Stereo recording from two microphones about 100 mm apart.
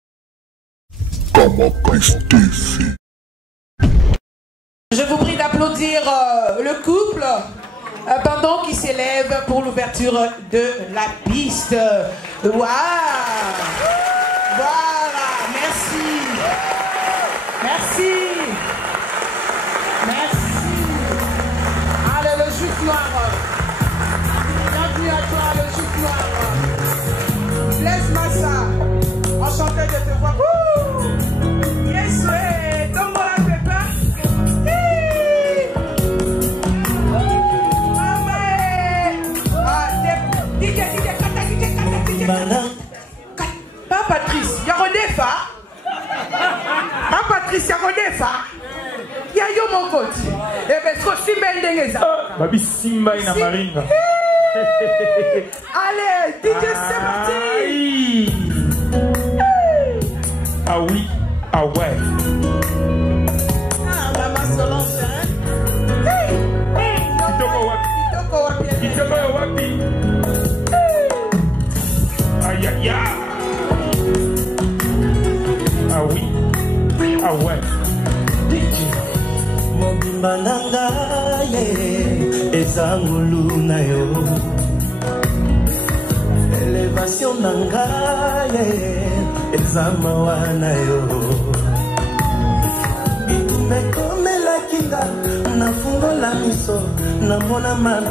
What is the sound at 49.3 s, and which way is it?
A man's voice, 15° left (ahead or behind).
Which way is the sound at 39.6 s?
15° left (ahead or behind).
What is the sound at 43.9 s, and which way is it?
Music, 15° left (ahead or behind).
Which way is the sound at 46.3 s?
15° left (ahead or behind).